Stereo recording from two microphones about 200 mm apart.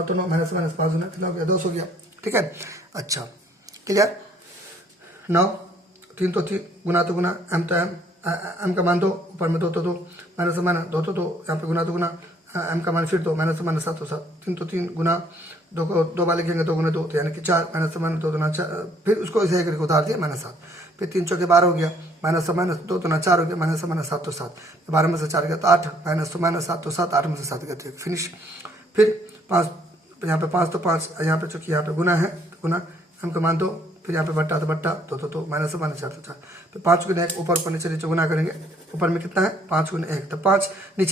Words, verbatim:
Minus minus बाजूने तिला दो हो गया, ठीक है। अच्छा क्लियर। नौ तीन तो तीन, गुना तो गुना, एम तो एम, एम का मान दो, ऊपर में दो तो दो, माइनस माइनस दो तो दो, यहाँ पे गुना तो गुना, एम का मान फिर दो, माइनस माइनस सात तो सात, तीन तो तीन, गुना दो को दो बार लिखेंगे दो गुना दो, तो यानी कि चार, माइनस माइनस दो दुना चार, फिर उसको ऐसे करके उतार दिया माइनस सात, फिर तीन चौके बारह हो गया, माइनस माइनस दो दुना चार हो गया, माइनस माइनस सात तो सात, बारह में से चार गया तो आठ, माइनस तो माइनस सात तो सात, आठ में से सात गया तो फिनिश। फिर पाँच, यहाँ पे पाँच तो पाँच, यहाँ पे चूंकि यहाँ पे गुना है तो गुना, एम का मान दो, फिर यहाँ पे बट्टा तो बट्टा, दो तो दो, माइनस माइनस चार तो चार, फिर पाँच गुना एक, ऊपर ऊपर नीचे नीचे गुना करेंगे, ऊपर में कितना है पाँच गुना एक, तो पाँच नीचे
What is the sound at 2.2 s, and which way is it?
A man's voice, 10° right (ahead or behind).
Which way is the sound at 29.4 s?
15° right (ahead or behind).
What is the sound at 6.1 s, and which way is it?
A man's voice, 10° right (ahead or behind).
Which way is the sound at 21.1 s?
15° right (ahead or behind).